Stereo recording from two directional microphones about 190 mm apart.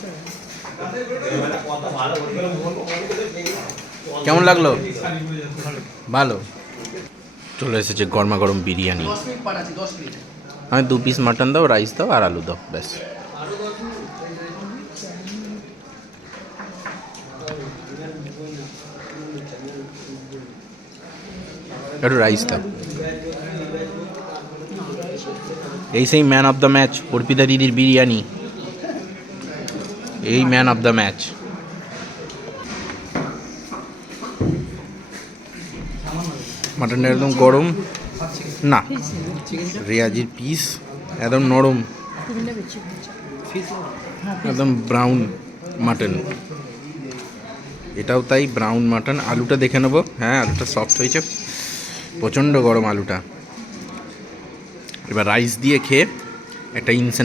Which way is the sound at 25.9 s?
10° right (ahead or behind).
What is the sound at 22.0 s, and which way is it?
A man's voice, 10° right (ahead or behind).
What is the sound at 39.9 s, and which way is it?
A man's voice, centre (ahead or behind).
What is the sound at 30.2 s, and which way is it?
A man's voice, 5° right (ahead or behind).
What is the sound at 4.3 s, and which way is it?
A man's voice, centre (ahead or behind).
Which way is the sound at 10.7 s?
15° right (ahead or behind).